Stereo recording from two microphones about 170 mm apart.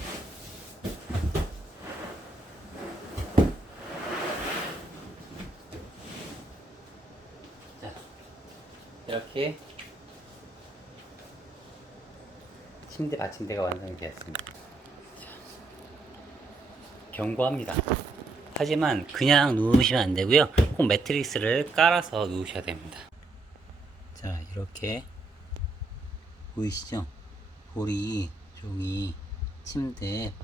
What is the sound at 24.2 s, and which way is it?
Speech, 20° left (ahead or behind).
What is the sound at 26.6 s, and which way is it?
Speech, 20° left (ahead or behind).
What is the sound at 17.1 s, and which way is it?
Speech, 10° left (ahead or behind).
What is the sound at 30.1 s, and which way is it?
Speech, 25° left (ahead or behind).